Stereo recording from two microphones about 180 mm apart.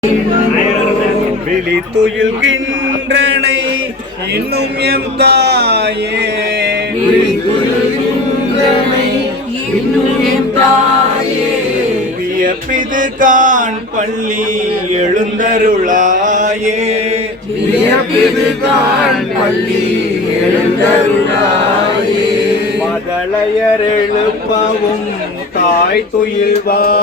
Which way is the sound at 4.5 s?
65° right (ahead or behind).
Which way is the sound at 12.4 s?
50° right (ahead or behind).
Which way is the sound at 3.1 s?
70° right (ahead or behind).